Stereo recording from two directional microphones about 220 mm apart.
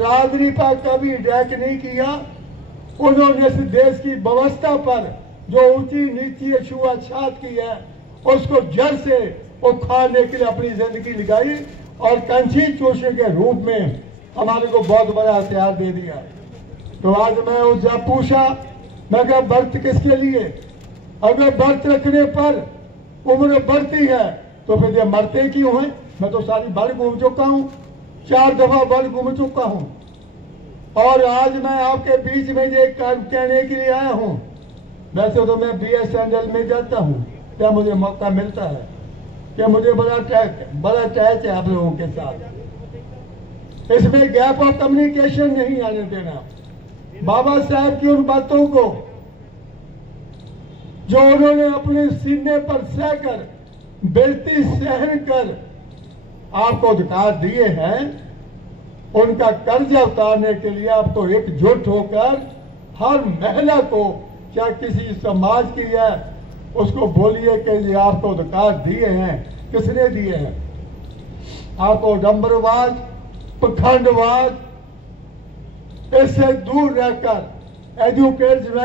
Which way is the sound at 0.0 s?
25° right (ahead or behind).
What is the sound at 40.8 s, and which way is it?
A man's voice, 25° right (ahead or behind).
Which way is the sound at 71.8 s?
25° right (ahead or behind).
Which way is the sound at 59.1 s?
25° right (ahead or behind).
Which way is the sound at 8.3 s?
25° right (ahead or behind).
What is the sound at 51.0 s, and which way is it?
A man's voice, 25° right (ahead or behind).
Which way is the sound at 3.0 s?
25° right (ahead or behind).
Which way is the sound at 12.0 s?
25° right (ahead or behind).